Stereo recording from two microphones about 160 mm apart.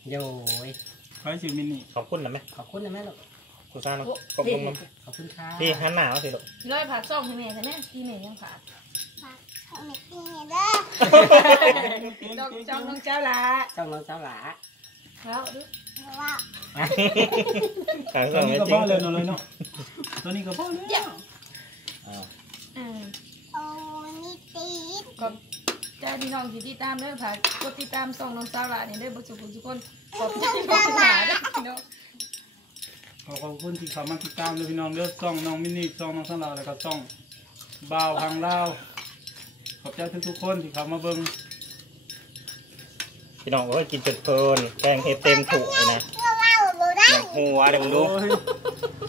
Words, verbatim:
โย่ขอชื่อมินิขอบคุณนะแม่ขอบคุณนะแม่ลูกกูซ่าน้องขอบคุณน้องขอบคุณค่ะพี่หันหนาวสิลูกร้อยผัดซ่องให้แม่ใช่ไหมพี่แม่ยังผัดผัดช่องแม่พี่แม่เด้อน้องช่องน้องเจ้าหลาช่องน้องเจ้าหลาแล้วดูว้าวตัวนี้ก็พ่อเลยเนาะเลยเนาะตัวนี้ก็พ่อเลยอ๋ออืมโอ้นี่ตีก็ใจพี่น้องที่ติดตามเด้อค่ะกดติดตามช่องน้องเจ้าหลาเนี่ยได้บุญสุขทุกคนขอบคุณน้องหลาเด้อพี่น้องขอบคุณที่เข้ามาติดตามเลยพี่น้องเด้อช่องน้องมินิช่องน้องสลาแล้วก็ช่องบ่าวทางลาวขอบใจทุกๆคนที่เข้ามาเบิ่งพี่น้องก็กินจนเพลินแกงเห็ดเต็มถุงเลยนะหัวเดี๋ยวมึงดู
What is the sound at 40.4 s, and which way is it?
Speech, 10° right (ahead or behind).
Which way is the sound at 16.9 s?
45° right (ahead or behind).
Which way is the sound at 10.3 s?
5° left (ahead or behind).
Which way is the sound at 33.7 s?
10° right (ahead or behind).